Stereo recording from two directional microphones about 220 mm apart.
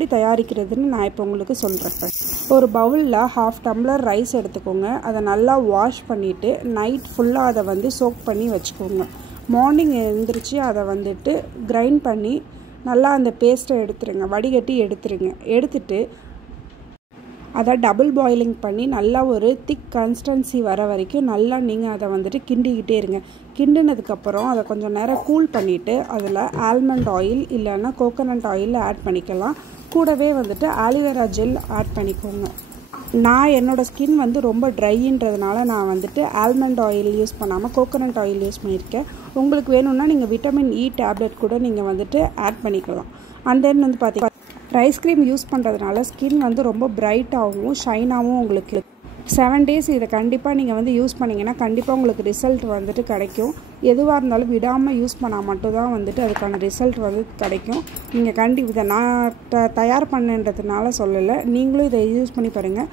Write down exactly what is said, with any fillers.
எப்படி தயாரிக்கிறதுன்னு நான் இப்போ உங்களுக்கு சொல்கிறேன். ஒரு பவுலில் ஹாஃப் டம்ளர் ரைஸ் எடுத்துக்கோங்க. அதை நல்லா வாஷ் பண்ணிவிட்டு நைட் ஃபுல்லாக அதை வந்து சோக் பண்ணி வச்சுக்கோங்க. மார்னிங் எழுந்திரிச்சு அதை வந்துட்டு கிரைண்ட் பண்ணி நல்லா அந்த பேஸ்ட்டை எடுத்துருங்க, வடிகட்டி எடுத்துருங்க. எடுத்துட்டு அதை டபுள் பாயிலிங் பண்ணி நல்லா ஒரு திக் கன்சிஸ்டன்சி வர வரைக்கும் நல்லா நீங்கள் அதை வந்துட்டு கிண்டிக்கிட்டே இருங்க. கிண்டினதுக்கப்புறம் அதை கொஞ்சம் நேரம் கூல் பண்ணிவிட்டு அதில் ஆல்மண்ட் ஆயில் இல்லைன்னா கோகோனட் ஆயில் ஆட் பண்ணிக்கலாம். கூடவே வந்துட்டு ஆலிவேரா ஜெல் ஆட் பண்ணிக்கோங்க. நான் என்னோடய ஸ்கின் வந்து ரொம்ப ட்ரைன்றதுனால நான் வந்துட்டு ஆல்மண்ட் ஆயில் யூஸ் பண்ணாமல் கோகோனட் ஆயில் யூஸ் பண்ணியிருக்கேன். உங்களுக்கு வேணும்னா நீங்கள் விட்டமின் இ டேப்லெட் கூட நீங்கள் வந்துட்டு ஆட் பண்ணிக்கலாம். அண்ட் தென் வந்து பார்த்தீங்கன்னா ரைஸ் க்ரீம் யூஸ் பண்ணுறதுனால ஸ்கின் வந்து ரொம்ப பிரைட்டாகவும் ஷைனாகவும் உங்களுக்கு செவன் டேஸ் இதை கண்டிப்பாக நீங்கள் வந்து யூஸ் பண்ணிங்கன்னா கண்டிப்பாக உங்களுக்கு ரிசல்ட் வந்துட்டு கிடைக்கும். எதுவாக இருந்தாலும் விடாமல் யூஸ் பண்ணால் மட்டும்தான் வந்துட்டு அதுக்கான ரிசல்ட் வந்து கிடைக்கும். நீங்கள் கண்டி இதை நான் த தயார் பண்ணுன்றதுனால சொல்லலை, நீங்களும் இதை யூஸ் பண்ணி பாருங்கள்.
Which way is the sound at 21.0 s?
20° right (ahead or behind).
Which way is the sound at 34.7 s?
25° right (ahead or behind).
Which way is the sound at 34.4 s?
15° right (ahead or behind).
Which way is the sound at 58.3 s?
25° right (ahead or behind).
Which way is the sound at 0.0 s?
20° right (ahead or behind).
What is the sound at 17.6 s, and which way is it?
Speech, 25° right (ahead or behind).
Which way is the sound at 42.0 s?
20° right (ahead or behind).